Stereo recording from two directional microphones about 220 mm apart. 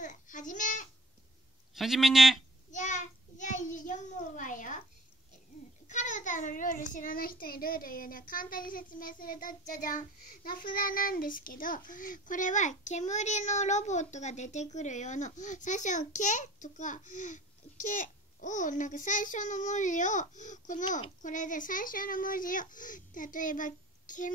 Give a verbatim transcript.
はじめ。はじめね。じゃあ、じゃあ読むわよ。カルタのルール知らない人にルール言うね。簡単に説明すると、じゃじゃん。名札なんですけど、これは煙のロボットが出てくる用の、最初、けとか、けを、なんか最初の文字を、この、これで最初の文字を、例えば、煙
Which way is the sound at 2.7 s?
35° left (ahead or behind).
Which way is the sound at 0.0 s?
35° left (ahead or behind).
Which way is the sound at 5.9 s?
35° left (ahead or behind).